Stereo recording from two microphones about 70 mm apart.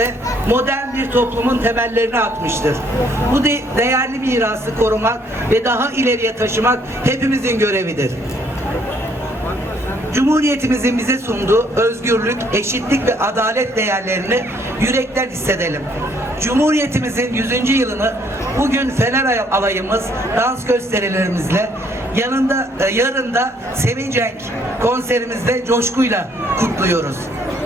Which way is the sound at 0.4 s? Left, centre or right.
Right.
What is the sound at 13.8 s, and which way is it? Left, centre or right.
A man's voice, right.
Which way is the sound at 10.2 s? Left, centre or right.
Right.